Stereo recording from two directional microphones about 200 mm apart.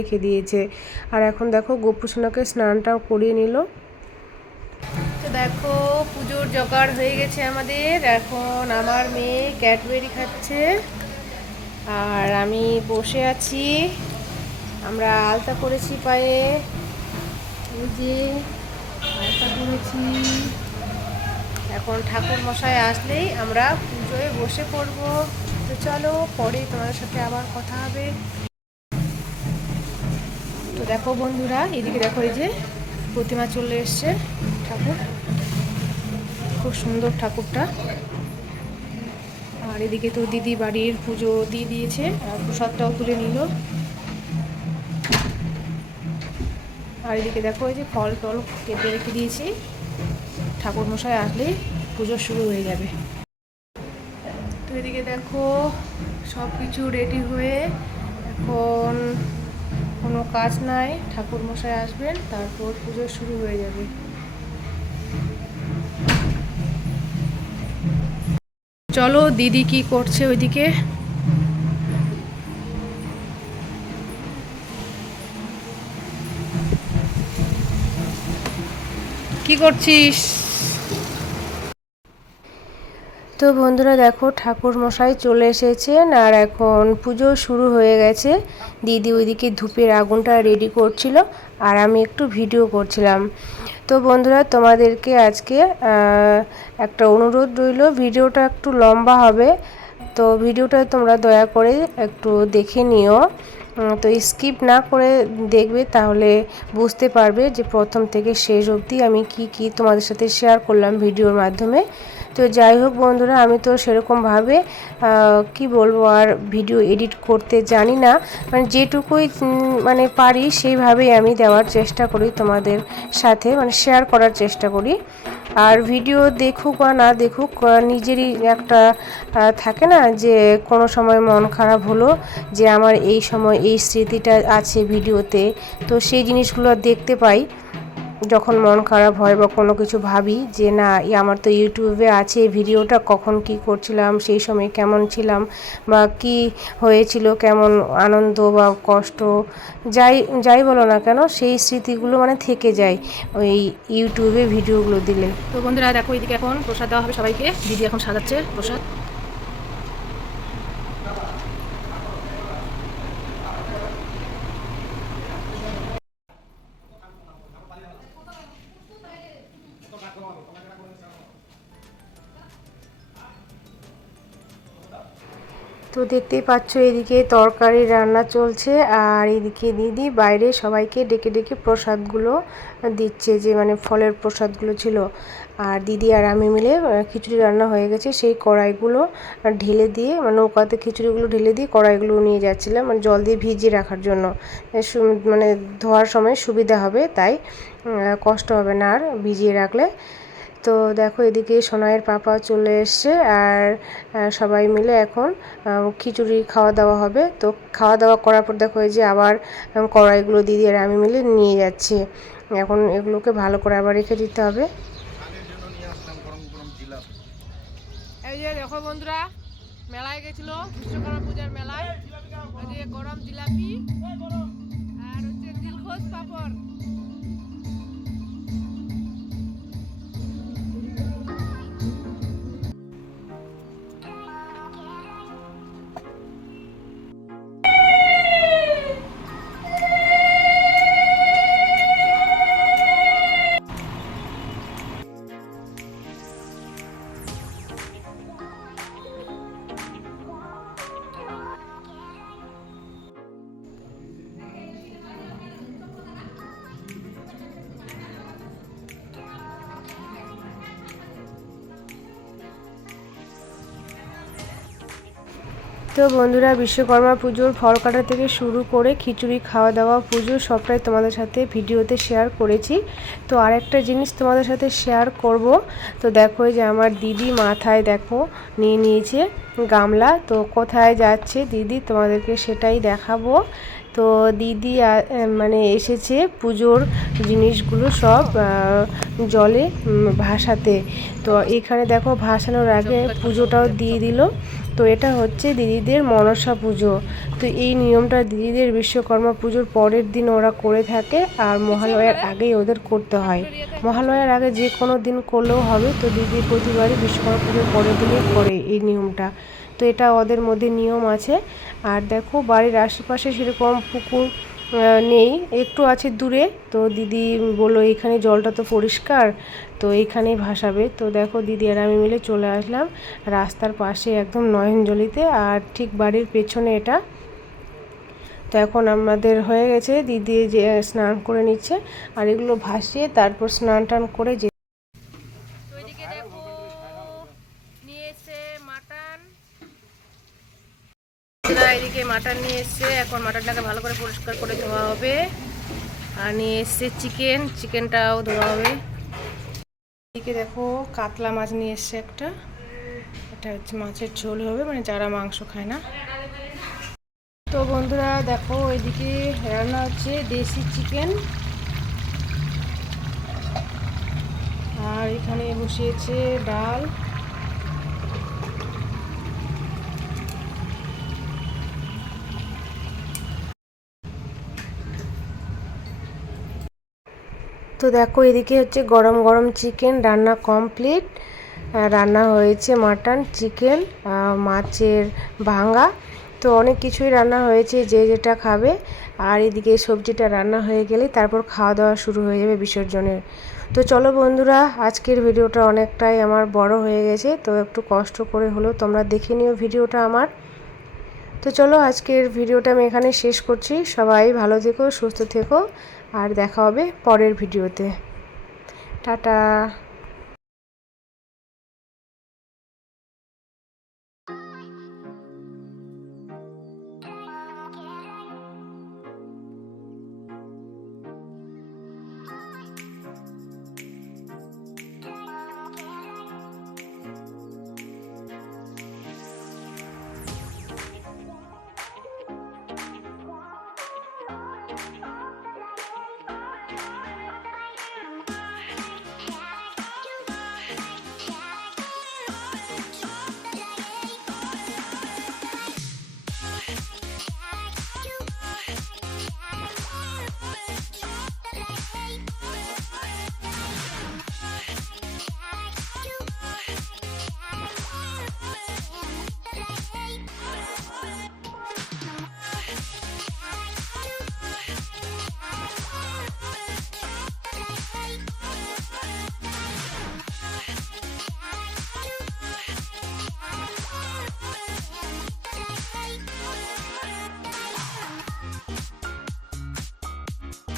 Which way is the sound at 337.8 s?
5° right (ahead or behind).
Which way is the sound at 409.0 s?
15° left (ahead or behind).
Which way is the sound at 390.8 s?
15° left (ahead or behind).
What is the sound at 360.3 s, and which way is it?
Speech, 10° left (ahead or behind).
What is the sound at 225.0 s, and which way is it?
Music, 5° left (ahead or behind).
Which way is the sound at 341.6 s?
5° right (ahead or behind).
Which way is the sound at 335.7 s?
Centre (ahead or behind).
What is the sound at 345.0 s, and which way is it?
Speech, 5° right (ahead or behind).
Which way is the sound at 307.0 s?
15° right (ahead or behind).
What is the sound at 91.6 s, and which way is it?
A woman's voice, 10° left (ahead or behind).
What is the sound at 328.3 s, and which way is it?
A woman's voice, 10° left (ahead or behind).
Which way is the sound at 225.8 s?
5° left (ahead or behind).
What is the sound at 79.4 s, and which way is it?
Speech, 10° right (ahead or behind).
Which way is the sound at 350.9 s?
Centre (ahead or behind).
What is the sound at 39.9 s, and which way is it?
Speech, centre (ahead or behind).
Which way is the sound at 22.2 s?
5° left (ahead or behind).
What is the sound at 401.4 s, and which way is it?
Speech, 15° left (ahead or behind).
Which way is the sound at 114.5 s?
15° left (ahead or behind).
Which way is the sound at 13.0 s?
5° left (ahead or behind).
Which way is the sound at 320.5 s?
10° left (ahead or behind).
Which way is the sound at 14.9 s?
10° left (ahead or behind).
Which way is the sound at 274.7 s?
15° left (ahead or behind).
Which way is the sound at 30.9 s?
Centre (ahead or behind).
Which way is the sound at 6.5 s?
5° left (ahead or behind).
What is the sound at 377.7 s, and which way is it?
A woman's voice, 15° left (ahead or behind).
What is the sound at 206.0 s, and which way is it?
A woman's voice, 15° left (ahead or behind).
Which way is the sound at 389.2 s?
15° left (ahead or behind).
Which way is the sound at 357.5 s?
10° left (ahead or behind).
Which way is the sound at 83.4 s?
15° left (ahead or behind).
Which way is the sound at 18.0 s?
20° left (ahead or behind).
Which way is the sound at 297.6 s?
10° left (ahead or behind).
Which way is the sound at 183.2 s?
10° left (ahead or behind).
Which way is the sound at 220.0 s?
Centre (ahead or behind).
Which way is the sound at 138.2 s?
15° left (ahead or behind).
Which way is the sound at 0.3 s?
10° left (ahead or behind).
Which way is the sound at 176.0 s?
10° left (ahead or behind).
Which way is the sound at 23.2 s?
Centre (ahead or behind).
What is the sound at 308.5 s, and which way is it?
Speech, 10° left (ahead or behind).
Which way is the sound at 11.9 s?
10° left (ahead or behind).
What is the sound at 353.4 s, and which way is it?
Speech, 5° right (ahead or behind).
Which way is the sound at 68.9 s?
Centre (ahead or behind).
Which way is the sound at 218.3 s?
10° left (ahead or behind).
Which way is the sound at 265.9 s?
15° left (ahead or behind).